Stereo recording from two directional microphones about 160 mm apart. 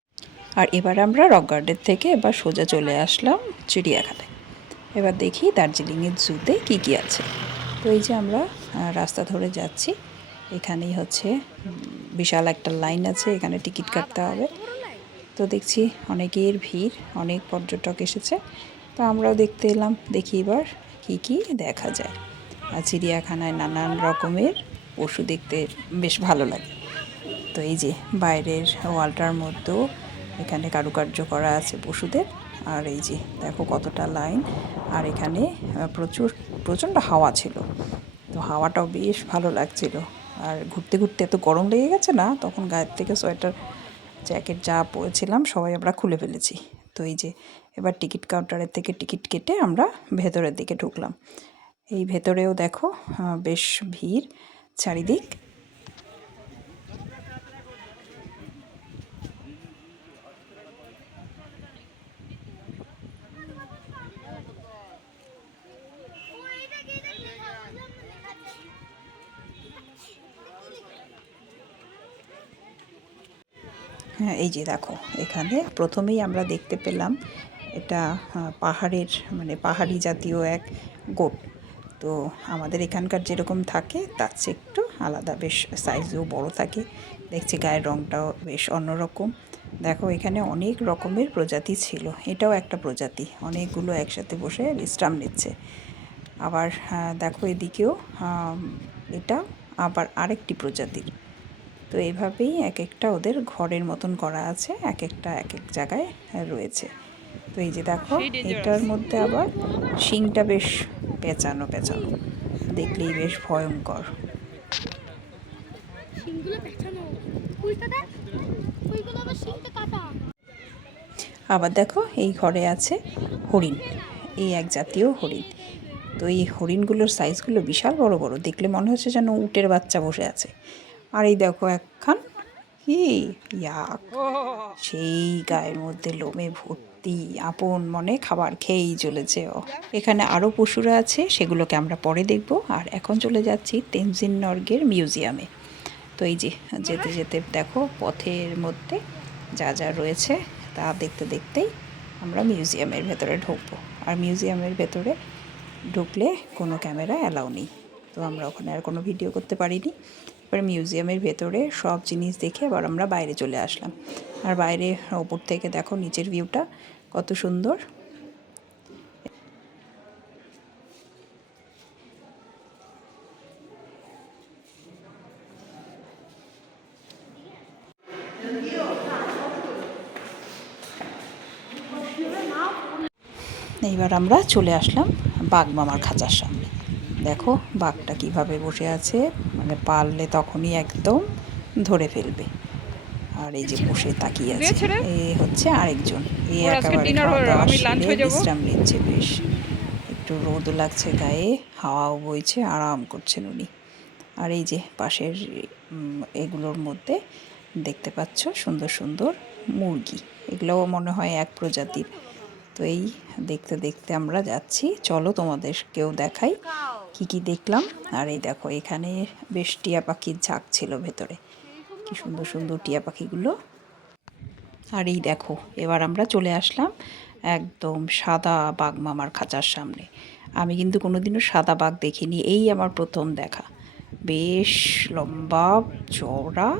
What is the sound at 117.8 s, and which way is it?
Speech, 50° left (ahead or behind).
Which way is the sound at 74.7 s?
30° right (ahead or behind).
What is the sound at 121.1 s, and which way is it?
A woman's voice, 20° right (ahead or behind).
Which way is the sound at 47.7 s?
25° right (ahead or behind).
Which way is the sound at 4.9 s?
45° right (ahead or behind).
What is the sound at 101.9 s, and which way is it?
A woman's voice, 15° right (ahead or behind).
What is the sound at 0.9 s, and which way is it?
A woman's voice, 45° right (ahead or behind).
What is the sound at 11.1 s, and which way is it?
Speech, 20° right (ahead or behind).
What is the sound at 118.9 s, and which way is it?
Sheep, 35° left (ahead or behind).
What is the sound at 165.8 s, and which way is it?
Speech, 20° right (ahead or behind).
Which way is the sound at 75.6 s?
10° right (ahead or behind).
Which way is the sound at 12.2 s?
30° right (ahead or behind).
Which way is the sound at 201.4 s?
20° right (ahead or behind).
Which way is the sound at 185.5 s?
25° right (ahead or behind).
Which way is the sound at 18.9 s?
50° right (ahead or behind).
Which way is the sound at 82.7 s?
20° right (ahead or behind).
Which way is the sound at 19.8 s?
25° right (ahead or behind).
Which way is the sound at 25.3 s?
25° right (ahead or behind).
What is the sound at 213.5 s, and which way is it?
Speech, 15° right (ahead or behind).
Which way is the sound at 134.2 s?
5° right (ahead or behind).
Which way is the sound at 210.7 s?
15° right (ahead or behind).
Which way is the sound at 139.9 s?
50° right (ahead or behind).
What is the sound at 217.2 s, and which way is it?
Speech, 25° right (ahead or behind).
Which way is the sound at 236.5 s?
35° right (ahead or behind).